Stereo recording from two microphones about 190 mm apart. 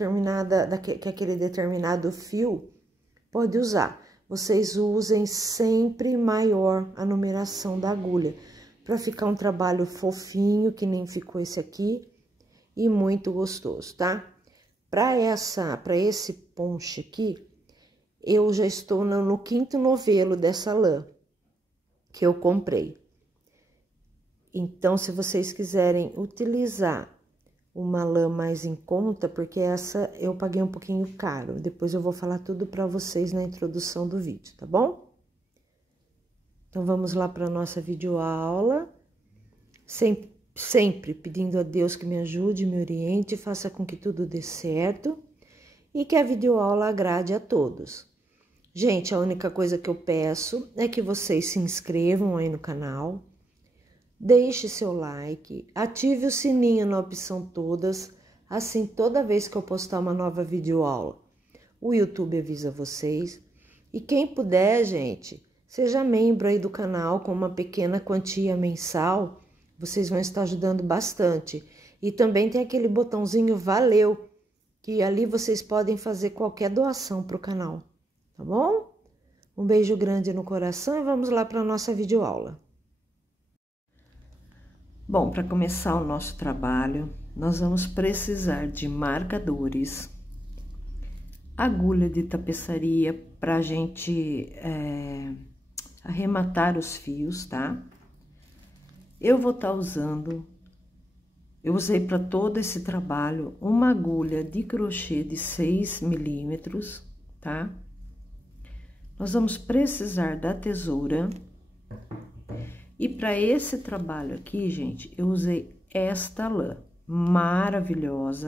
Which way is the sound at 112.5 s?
10° left (ahead or behind).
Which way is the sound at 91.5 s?
10° left (ahead or behind).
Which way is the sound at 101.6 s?
10° left (ahead or behind).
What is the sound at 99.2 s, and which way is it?
Speech, 10° left (ahead or behind).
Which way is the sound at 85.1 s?
10° left (ahead or behind).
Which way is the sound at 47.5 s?
15° right (ahead or behind).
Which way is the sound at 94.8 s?
15° left (ahead or behind).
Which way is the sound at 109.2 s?
5° left (ahead or behind).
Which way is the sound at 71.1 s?
15° right (ahead or behind).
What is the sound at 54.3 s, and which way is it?
A woman's voice, 15° right (ahead or behind).